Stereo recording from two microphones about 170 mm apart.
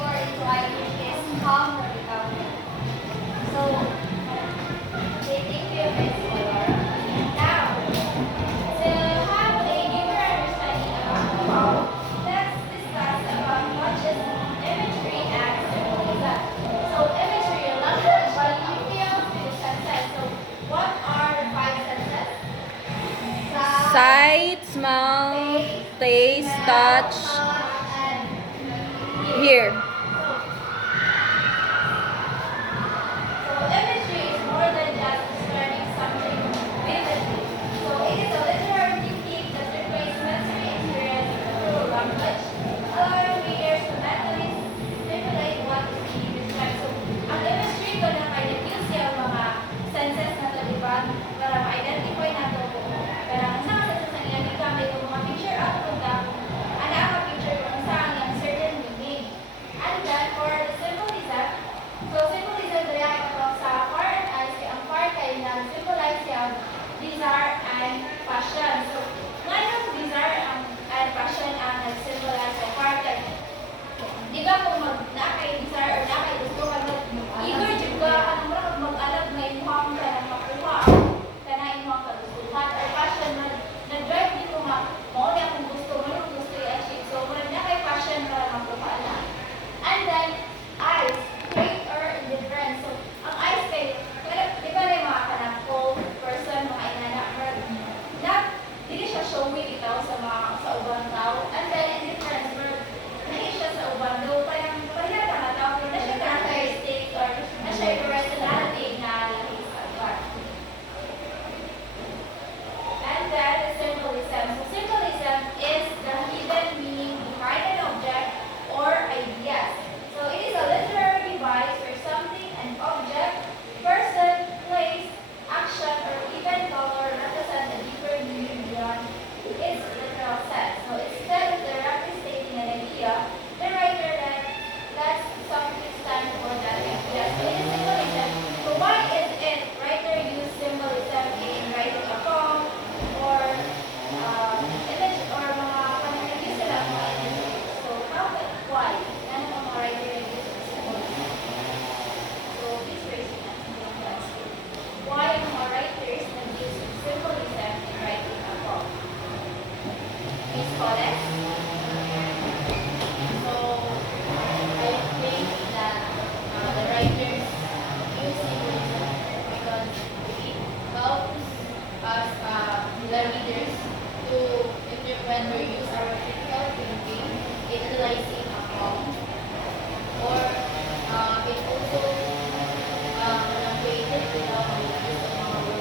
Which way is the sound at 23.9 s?
5° right (ahead or behind).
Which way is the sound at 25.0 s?
30° right (ahead or behind).